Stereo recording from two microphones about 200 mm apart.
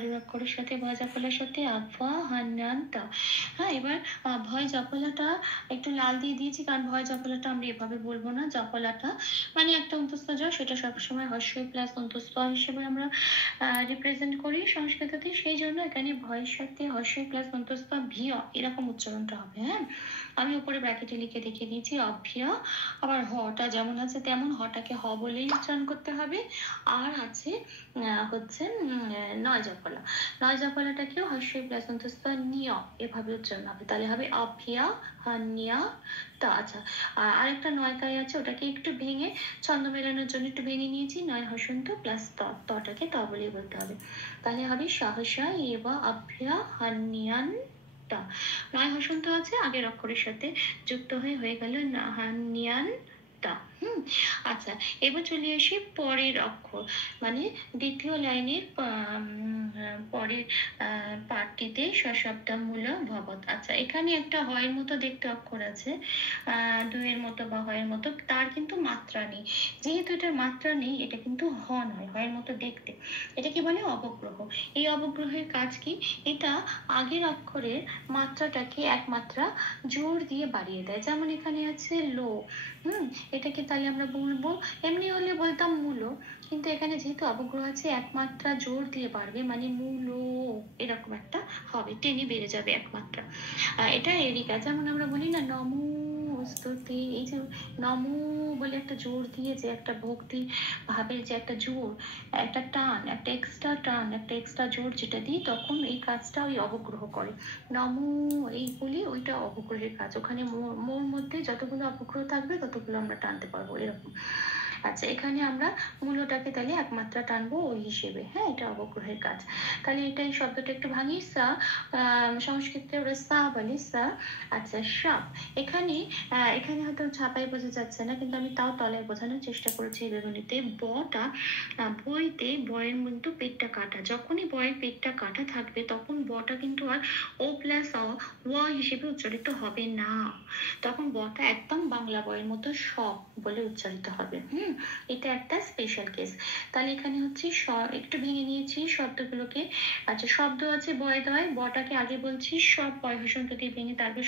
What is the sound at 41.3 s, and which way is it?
A woman's voice, 40° right (ahead or behind).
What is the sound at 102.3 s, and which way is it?
Speech, 35° right (ahead or behind).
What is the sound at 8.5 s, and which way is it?
A woman's voice, 35° right (ahead or behind).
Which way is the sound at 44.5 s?
40° right (ahead or behind).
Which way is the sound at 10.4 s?
30° right (ahead or behind).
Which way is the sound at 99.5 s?
35° right (ahead or behind).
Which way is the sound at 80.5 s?
30° right (ahead or behind).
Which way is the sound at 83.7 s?
35° right (ahead or behind).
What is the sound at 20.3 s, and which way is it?
A woman's voice, 30° right (ahead or behind).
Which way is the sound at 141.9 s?
40° right (ahead or behind).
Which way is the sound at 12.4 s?
20° right (ahead or behind).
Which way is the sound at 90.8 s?
35° right (ahead or behind).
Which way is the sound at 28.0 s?
35° right (ahead or behind).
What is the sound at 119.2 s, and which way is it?
A woman's voice, 35° right (ahead or behind).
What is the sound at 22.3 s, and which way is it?
A woman's voice, 30° right (ahead or behind).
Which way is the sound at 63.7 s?
20° right (ahead or behind).